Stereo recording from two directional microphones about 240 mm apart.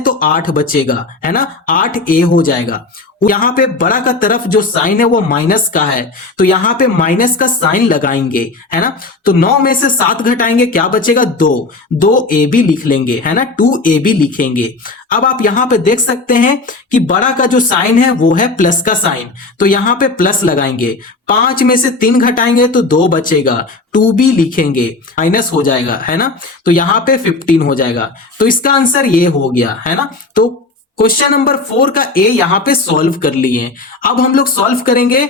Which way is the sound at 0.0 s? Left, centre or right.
Left.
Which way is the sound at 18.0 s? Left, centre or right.
Left.